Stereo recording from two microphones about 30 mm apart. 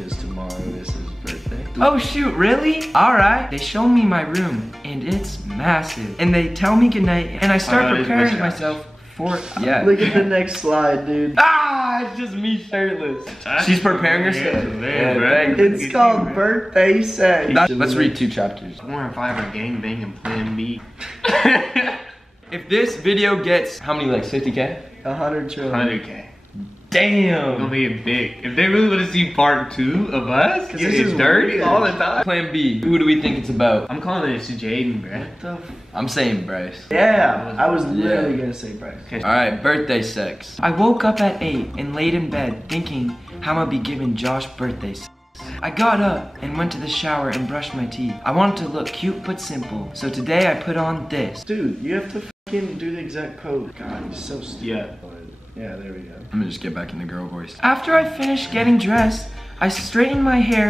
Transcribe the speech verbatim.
Because tomorrow is his birthday. Oh shoot, really? Alright. They show me my room, and it's massive. And they tell me goodnight, and I start uh, preparing myself for it. Yeah. Look at the next slide, dude. Ah, it's just me shirtless. She's preparing herself. Yeah, it's called you, birthday sex. Let's read two chapters. Four and five are gangbang and plan B. If this video gets, how many likes? fifty K? one hundred trillion. one hundred K. Damn! It's gonna be big. If they really want to see part two of us, this is dirty all the time. Plan B. Who do we think it's about? I'm calling it Jaden, bro. What the f I'm saying Bryce. Yeah, I was literally yeah. gonna say Bryce. Okay. Alright, birthday sex. I woke up at eight and laid in bed thinking how I'm gonna be giving Josh birthday sex. I got up and went to the shower and brushed my teeth. I wanted to look cute but simple, so today I put on this. Dude, you have to fucking do the exact code. God, you're so stupid. Yeah. Yeah, there we go. I'm gonna just get back in the girl voice. After I finished getting dressed, I straightened my hair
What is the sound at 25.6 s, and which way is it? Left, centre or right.
A man's voice, centre.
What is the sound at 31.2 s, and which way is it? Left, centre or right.
A man's voice, centre.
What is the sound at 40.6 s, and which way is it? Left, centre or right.
Speech, centre.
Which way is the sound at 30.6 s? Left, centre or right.
Centre.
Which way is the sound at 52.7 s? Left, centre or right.
Centre.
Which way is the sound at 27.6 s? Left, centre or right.
Centre.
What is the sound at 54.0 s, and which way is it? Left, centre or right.
A man's voice, right.